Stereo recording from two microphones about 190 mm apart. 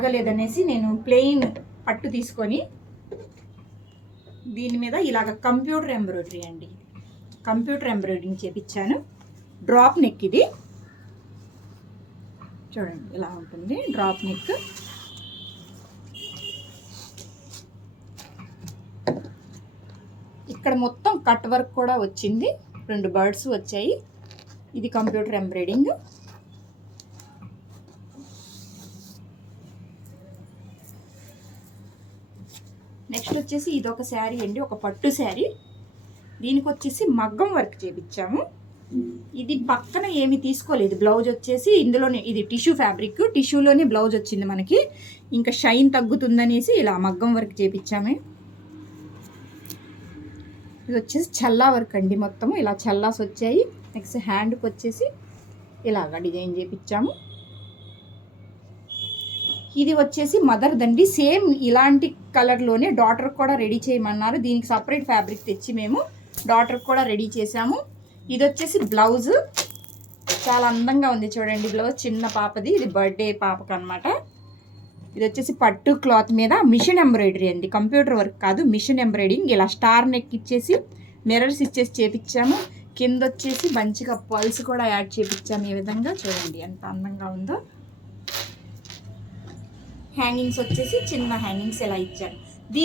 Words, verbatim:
లేదనేసి నేను ప్లెయిన్ పట్టు తీసుకొని దీని మీద ఇలాగ కంప్యూటర్ ఎంబ్రాయిడరీ అండి, కంప్యూటర్ ఎంబ్రాయిడరింగ్ చేపించాను. డ్రాప్ నెక్ ఇది చూడండి, ఇలా ఉంటుంది డ్రాప్ నెక్. ఇక్కడ మొత్తం కట్ వర్క్ కూడా వచ్చింది, రెండు బర్డ్స్ వచ్చాయి. ఇది కంప్యూటర్ ఎంబ్రాయిడింగ్. నెక్స్ట్ వచ్చేసి ఇది ఒక శారీ అండి, ఒక పట్టు శారీ. దీనికి వచ్చేసి మగ్గం వర్క్ చేపించాము. ఇది పక్కన ఏమి తీసుకోలేదు, బ్లౌజ్ వచ్చేసి ఇందులోనే, ఇది టిష్యూ ఫ్యాబ్రిక్, టిష్యూలోనే బ్లౌజ్ వచ్చింది మనకి. ఇంకా షైన్ తగ్గుతుందనేసి ఇలా మగ్గం వర్క్ చేపించాము. ఇది వచ్చేసి చల్లా వర్క్ అండి, మొత్తము ఇలా చల్లాస్ వచ్చాయి. నెక్స్ట్ హ్యాండ్కి వచ్చేసి ఇలాగా డిజైన్ చేపించాము. ఇది వచ్చేసి మదర్ దండి, సేమ్ ఇలాంటి కలర్లోనే డాటర్ కూడా రెడీ చేయమన్నారు. దీనికి సపరేట్ ఫ్యాబ్రిక్ తెచ్చి మేము డాటర్ కూడా రెడీ చేసాము. ఇది వచ్చేసి బ్లౌజ్, చాలా అందంగా ఉంది చూడండి బ్లౌజ్, చిన్న పాపది, ఇది బర్త్డే పాపకు అనమాట. ఇది వచ్చేసి పట్టు క్లాత్ మీద మిషన్ ఎంబ్రాయిడరీ అండి, కంప్యూటర్ వర్క్ కాదు, మిషన్ ఎంబ్రాయిడింగ్. ఇలా స్టార్ నెక్ ఇచ్చేసి మిర్రర్స్ ఇచ్చేసి చేపించాము. కింద వచ్చేసి మంచిగా పల్స్ కూడా యాడ్ చేపించాము. ఈ విధంగా చూడండి ఎంత అందంగా ఉందో. హ్యాంగింగ్స్ వచ్చేసి చిన్న హ్యాంగింగ్స్ ఇలా ఇచ్చారు.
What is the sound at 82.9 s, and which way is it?
Speech, 50° left (ahead or behind).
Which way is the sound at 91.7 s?
35° left (ahead or behind).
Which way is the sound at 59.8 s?
45° left (ahead or behind).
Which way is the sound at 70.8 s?
45° left (ahead or behind).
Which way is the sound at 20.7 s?
50° left (ahead or behind).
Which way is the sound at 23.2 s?
45° left (ahead or behind).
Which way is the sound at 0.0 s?
30° left (ahead or behind).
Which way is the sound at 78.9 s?
55° left (ahead or behind).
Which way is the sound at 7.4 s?
35° left (ahead or behind).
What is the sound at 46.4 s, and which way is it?
Speech, 60° left (ahead or behind).